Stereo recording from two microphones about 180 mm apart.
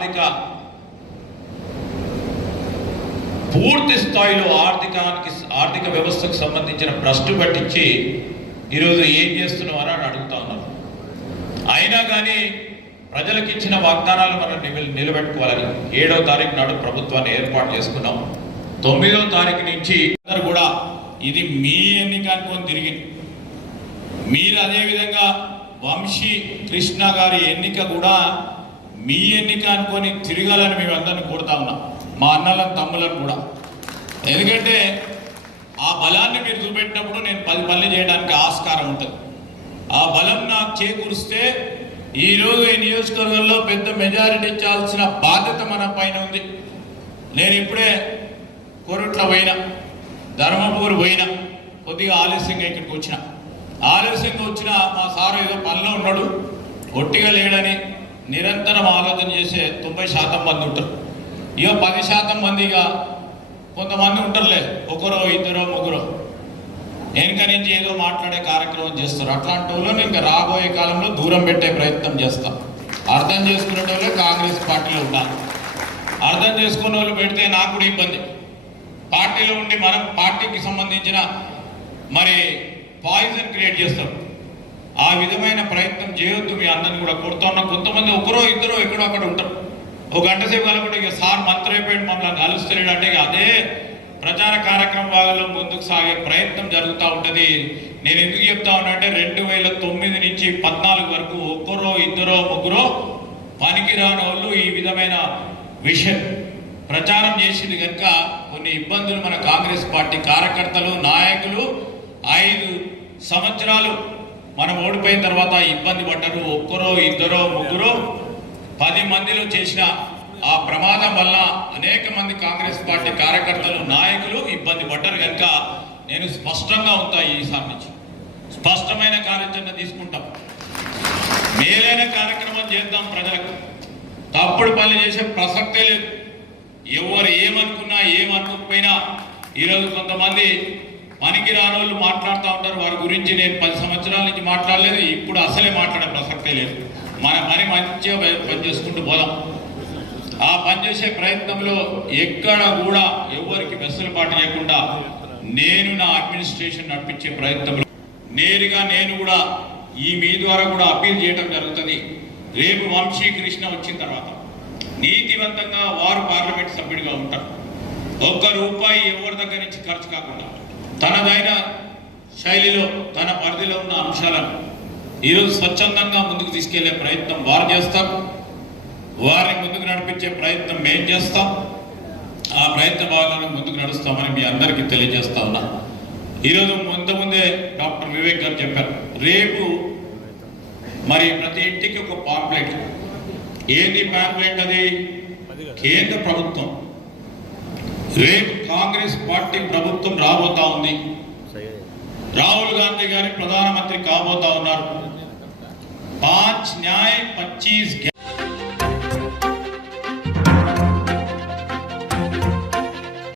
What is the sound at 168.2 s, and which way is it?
A man's voice, 70° right (ahead or behind).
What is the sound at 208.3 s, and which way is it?
Music, centre (ahead or behind).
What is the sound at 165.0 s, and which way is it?
A man's voice, 70° right (ahead or behind).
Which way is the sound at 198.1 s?
65° right (ahead or behind).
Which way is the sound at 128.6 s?
65° right (ahead or behind).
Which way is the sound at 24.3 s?
65° right (ahead or behind).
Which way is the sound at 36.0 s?
60° right (ahead or behind).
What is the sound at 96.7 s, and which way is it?
A man's voice, 60° right (ahead or behind).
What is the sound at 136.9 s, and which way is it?
A man's voice, 60° right (ahead or behind).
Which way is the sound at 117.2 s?
65° right (ahead or behind).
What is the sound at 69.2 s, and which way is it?
A man's voice, 60° right (ahead or behind).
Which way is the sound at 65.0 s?
65° right (ahead or behind).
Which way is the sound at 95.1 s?
60° right (ahead or behind).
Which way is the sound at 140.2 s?
65° right (ahead or behind).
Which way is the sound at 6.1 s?
60° right (ahead or behind).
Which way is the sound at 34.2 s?
60° right (ahead or behind).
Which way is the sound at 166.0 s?
70° right (ahead or behind).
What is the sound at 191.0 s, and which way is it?
A man's voice, 60° right (ahead or behind).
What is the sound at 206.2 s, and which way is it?
A man's voice, 65° right (ahead or behind).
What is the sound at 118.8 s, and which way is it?
A man's voice, 65° right (ahead or behind).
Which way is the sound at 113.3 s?
65° right (ahead or behind).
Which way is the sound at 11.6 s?
60° right (ahead or behind).